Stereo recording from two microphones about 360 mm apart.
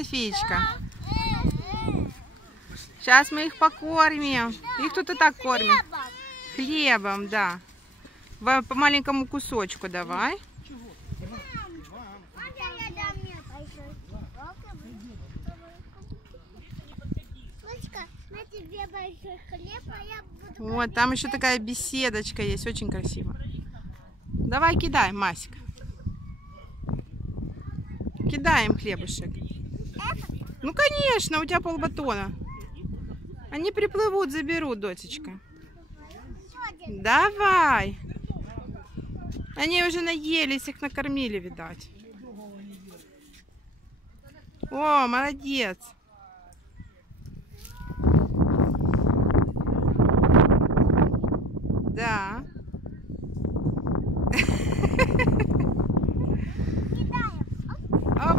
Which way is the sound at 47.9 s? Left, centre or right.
Left.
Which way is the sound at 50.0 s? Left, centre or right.
Right.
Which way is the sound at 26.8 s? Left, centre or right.
Left.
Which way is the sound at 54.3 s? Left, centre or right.
Centre.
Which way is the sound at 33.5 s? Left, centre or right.
Centre.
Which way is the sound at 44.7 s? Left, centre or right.
Centre.